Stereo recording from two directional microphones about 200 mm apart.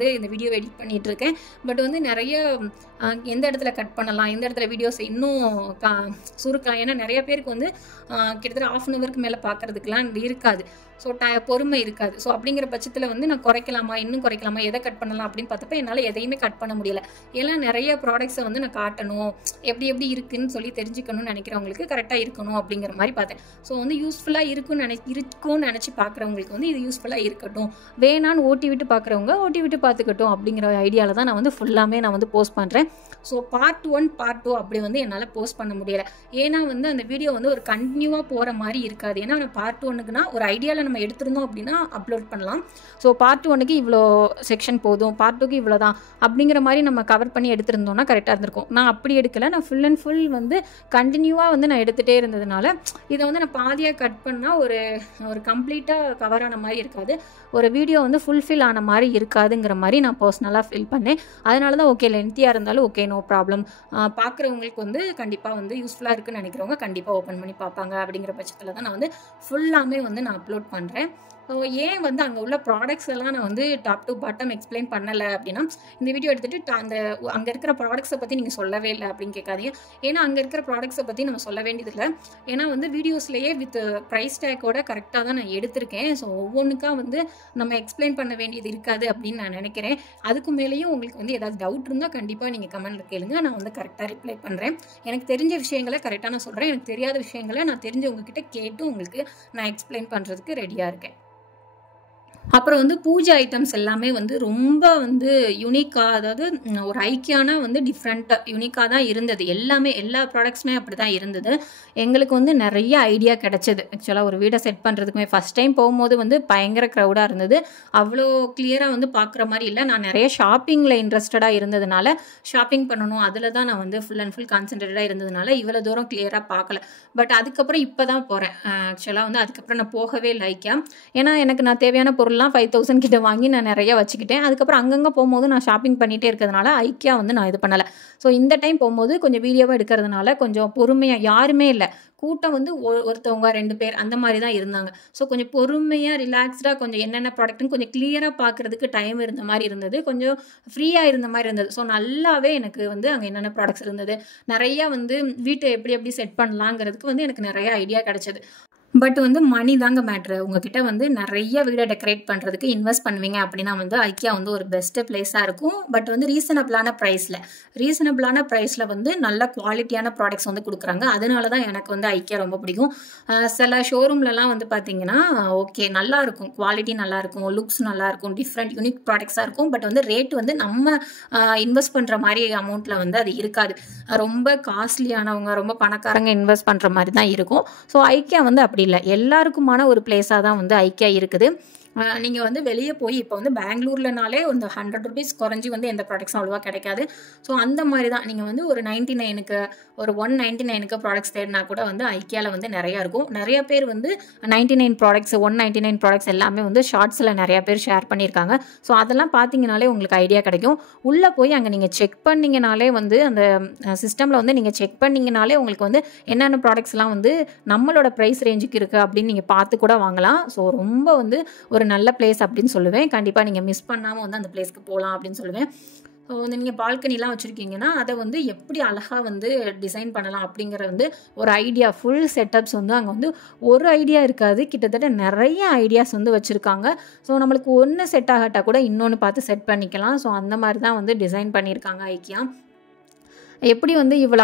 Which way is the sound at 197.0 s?
45° left (ahead or behind).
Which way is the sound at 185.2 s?
Centre (ahead or behind).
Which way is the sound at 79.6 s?
50° left (ahead or behind).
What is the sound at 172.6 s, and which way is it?
Speech, 45° left (ahead or behind).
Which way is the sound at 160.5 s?
50° left (ahead or behind).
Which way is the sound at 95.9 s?
50° left (ahead or behind).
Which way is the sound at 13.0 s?
50° left (ahead or behind).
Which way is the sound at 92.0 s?
45° left (ahead or behind).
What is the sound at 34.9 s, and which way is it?
A woman's voice, 50° left (ahead or behind).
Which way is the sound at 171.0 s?
45° left (ahead or behind).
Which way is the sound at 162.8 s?
Centre (ahead or behind).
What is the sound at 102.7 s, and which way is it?
A woman's voice, 45° left (ahead or behind).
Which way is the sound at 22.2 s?
45° left (ahead or behind).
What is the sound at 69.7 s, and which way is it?
A woman's voice, 50° left (ahead or behind).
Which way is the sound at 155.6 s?
40° left (ahead or behind).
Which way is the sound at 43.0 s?
50° left (ahead or behind).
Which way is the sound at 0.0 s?
45° left (ahead or behind).